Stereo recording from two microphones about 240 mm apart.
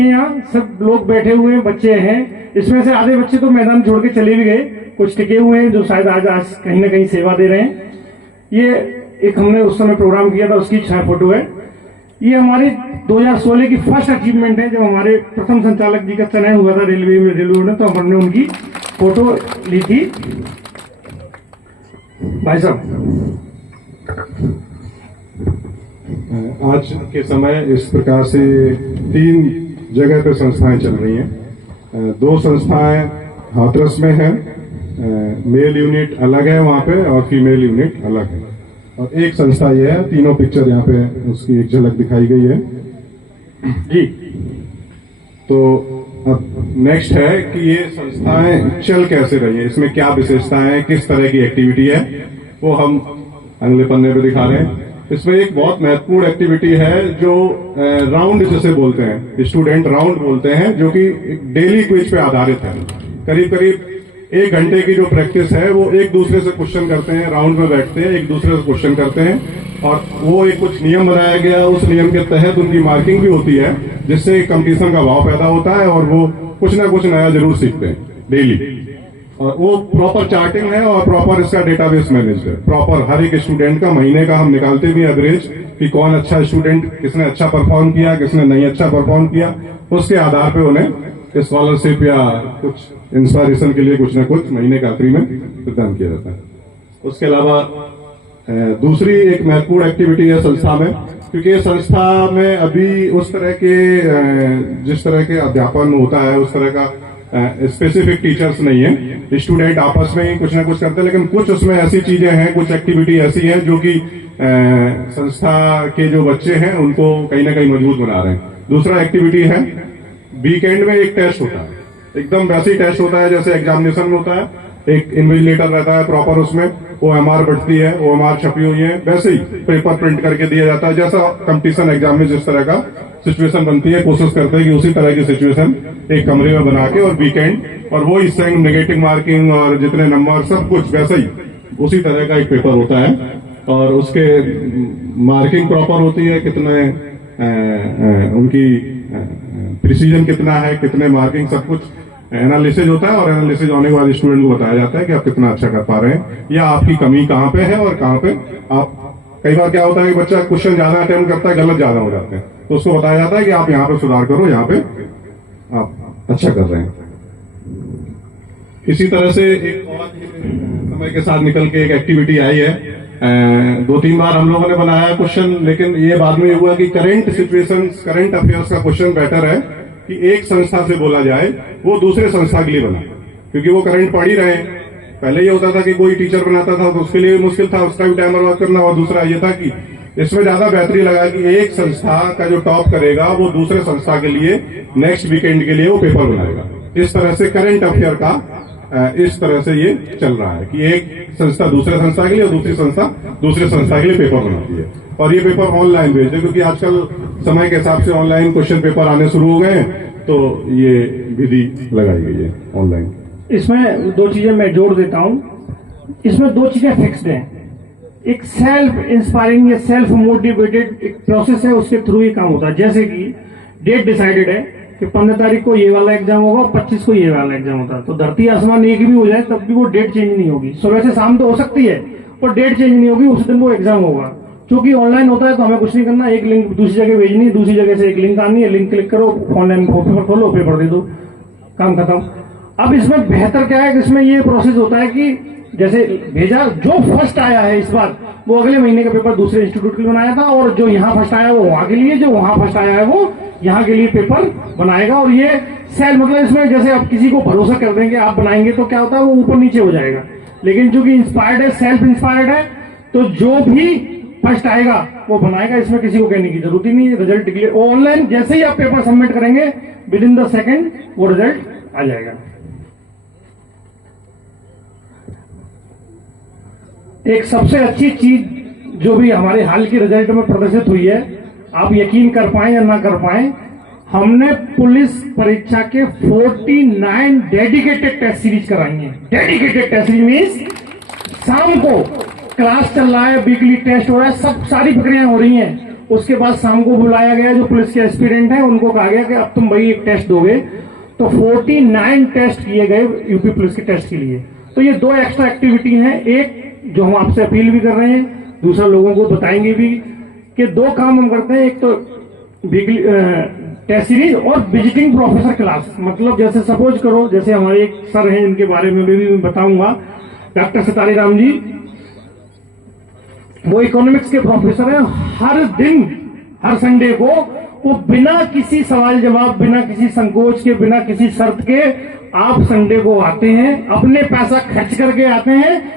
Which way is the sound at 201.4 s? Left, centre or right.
Right.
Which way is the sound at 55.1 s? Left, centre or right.
Right.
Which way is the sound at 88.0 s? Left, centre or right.
Right.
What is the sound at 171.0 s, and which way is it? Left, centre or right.
A man's voice, right.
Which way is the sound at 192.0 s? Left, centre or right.
Right.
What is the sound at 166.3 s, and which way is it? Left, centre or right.
A man's voice, right.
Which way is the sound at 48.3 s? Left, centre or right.
Right.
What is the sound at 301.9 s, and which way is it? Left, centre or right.
A man's voice, right.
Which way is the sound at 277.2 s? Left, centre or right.
Right.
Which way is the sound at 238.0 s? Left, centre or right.
Right.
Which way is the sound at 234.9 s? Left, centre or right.
Right.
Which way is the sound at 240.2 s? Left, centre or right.
Right.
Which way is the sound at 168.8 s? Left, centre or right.
Right.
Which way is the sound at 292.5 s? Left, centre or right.
Right.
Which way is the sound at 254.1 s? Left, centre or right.
Right.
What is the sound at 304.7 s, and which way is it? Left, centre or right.
A man's voice, right.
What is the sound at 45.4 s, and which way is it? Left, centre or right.
Speech, right.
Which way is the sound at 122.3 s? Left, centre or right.
Right.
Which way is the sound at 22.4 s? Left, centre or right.
Right.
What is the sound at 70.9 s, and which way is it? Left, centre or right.
Speech, right.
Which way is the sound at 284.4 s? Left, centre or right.
Right.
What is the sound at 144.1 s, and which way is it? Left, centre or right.
A man's voice, right.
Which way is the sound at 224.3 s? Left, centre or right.
Right.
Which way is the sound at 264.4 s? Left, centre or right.
Right.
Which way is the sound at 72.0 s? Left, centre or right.
Right.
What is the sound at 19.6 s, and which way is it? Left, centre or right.
Speech, right.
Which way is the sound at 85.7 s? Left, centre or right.
Right.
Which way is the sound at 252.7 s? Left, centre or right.
Right.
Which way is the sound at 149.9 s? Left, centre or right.
Right.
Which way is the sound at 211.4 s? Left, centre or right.
Right.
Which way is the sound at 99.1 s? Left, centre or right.
Right.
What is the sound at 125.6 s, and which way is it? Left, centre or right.
A man's voice, right.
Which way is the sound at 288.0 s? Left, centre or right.
Right.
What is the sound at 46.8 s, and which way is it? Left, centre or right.
A man's voice, right.